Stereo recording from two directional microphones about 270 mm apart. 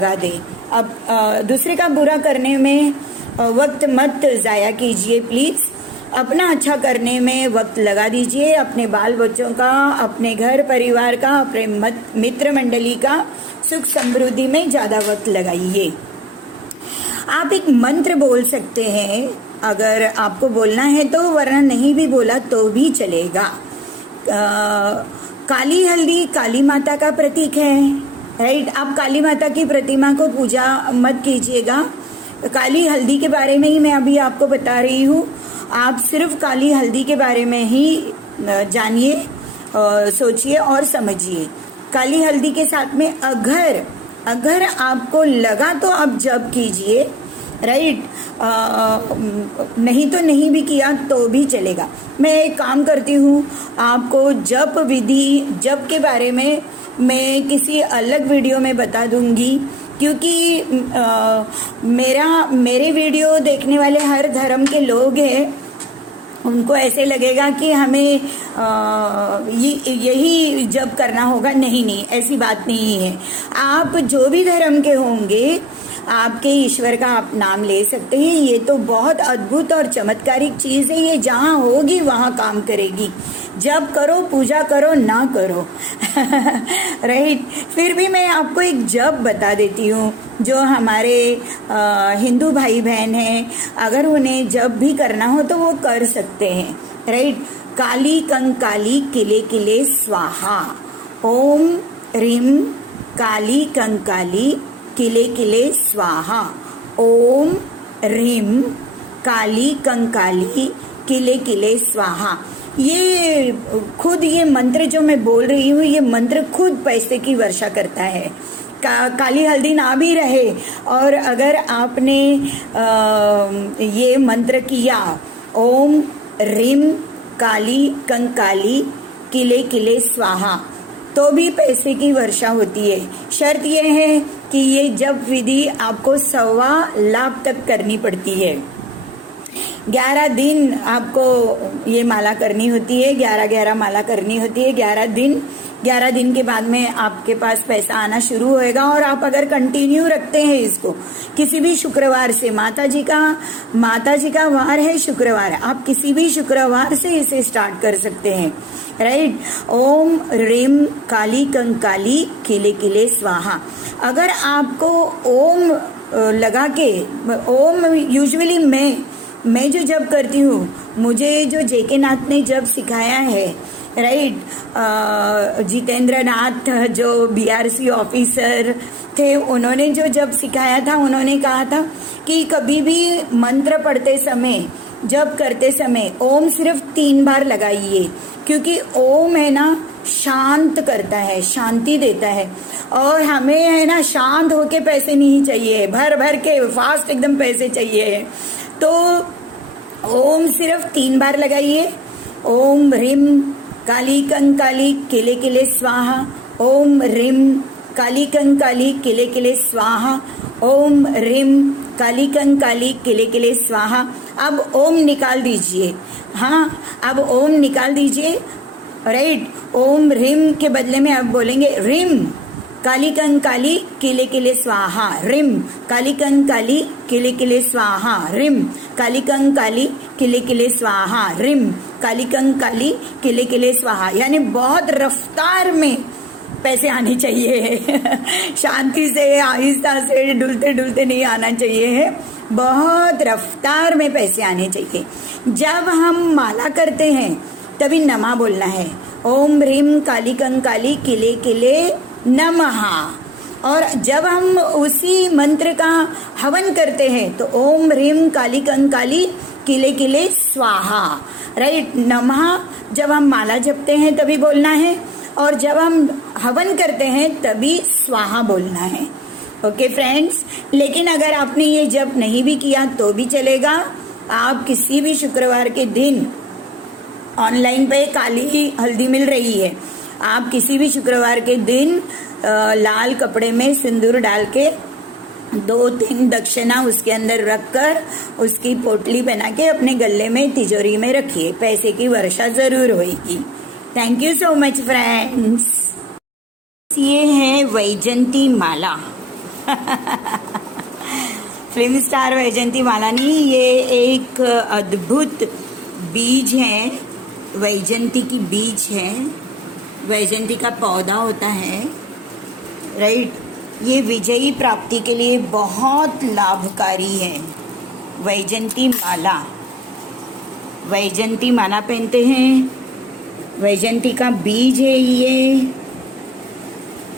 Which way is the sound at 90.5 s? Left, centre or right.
Right.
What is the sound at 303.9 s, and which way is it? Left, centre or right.
A woman's voice, centre.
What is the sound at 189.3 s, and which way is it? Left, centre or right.
A woman's voice, right.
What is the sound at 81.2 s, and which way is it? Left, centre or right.
A woman's voice, right.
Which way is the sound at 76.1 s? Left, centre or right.
Right.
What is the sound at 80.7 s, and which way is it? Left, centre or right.
Speech, centre.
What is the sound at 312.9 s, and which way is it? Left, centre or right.
A woman's voice, centre.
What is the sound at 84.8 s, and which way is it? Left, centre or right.
A woman's voice, right.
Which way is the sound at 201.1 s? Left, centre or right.
Right.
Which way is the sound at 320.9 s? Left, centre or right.
Centre.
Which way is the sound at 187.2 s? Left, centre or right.
Right.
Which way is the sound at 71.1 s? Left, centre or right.
Right.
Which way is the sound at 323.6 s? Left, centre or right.
Centre.